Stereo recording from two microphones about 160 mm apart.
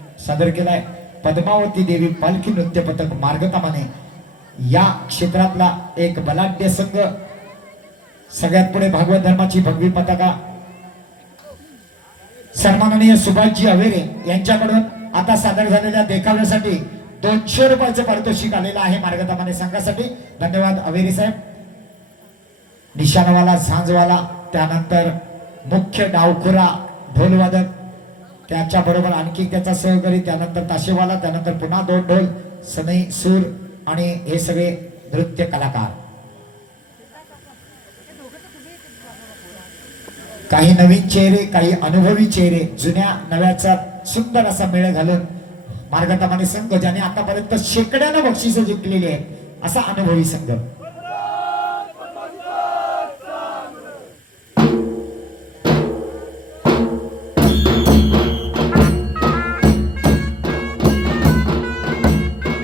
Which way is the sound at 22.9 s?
50° right (ahead or behind).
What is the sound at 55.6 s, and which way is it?
Music, 30° right (ahead or behind).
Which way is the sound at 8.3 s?
50° right (ahead or behind).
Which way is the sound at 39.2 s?
60° right (ahead or behind).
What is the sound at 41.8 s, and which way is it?
Speech, 50° right (ahead or behind).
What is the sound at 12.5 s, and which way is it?
Speech, 50° right (ahead or behind).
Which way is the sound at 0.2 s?
50° right (ahead or behind).